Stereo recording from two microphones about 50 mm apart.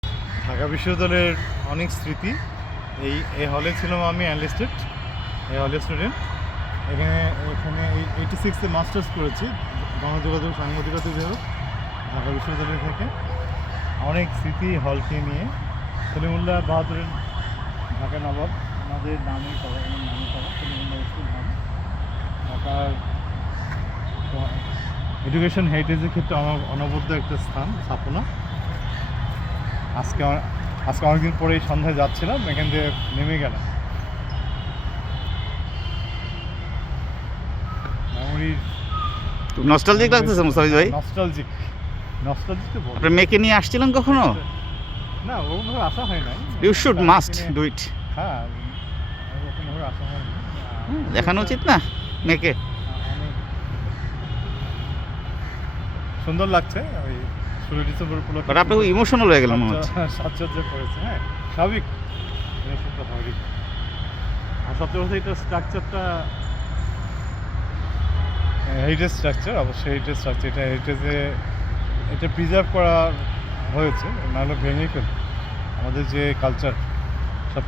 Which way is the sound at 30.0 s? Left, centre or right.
Centre.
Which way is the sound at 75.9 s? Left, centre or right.
Centre.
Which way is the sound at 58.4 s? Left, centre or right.
Centre.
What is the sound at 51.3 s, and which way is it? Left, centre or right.
Speech, centre.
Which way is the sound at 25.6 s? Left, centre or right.
Right.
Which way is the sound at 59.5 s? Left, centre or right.
Left.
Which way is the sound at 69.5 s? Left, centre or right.
Centre.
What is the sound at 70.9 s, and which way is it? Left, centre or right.
Speech, centre.